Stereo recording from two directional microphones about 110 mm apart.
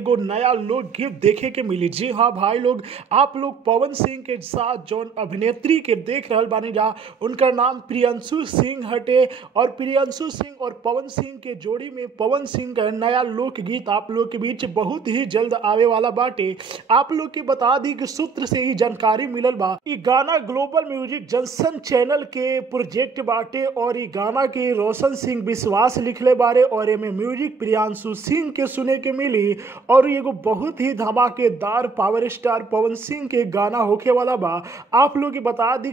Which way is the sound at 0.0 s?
55° right (ahead or behind).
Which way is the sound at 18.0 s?
35° right (ahead or behind).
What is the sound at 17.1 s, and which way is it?
Speech, 40° right (ahead or behind).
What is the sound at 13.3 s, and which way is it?
Speech, 40° right (ahead or behind).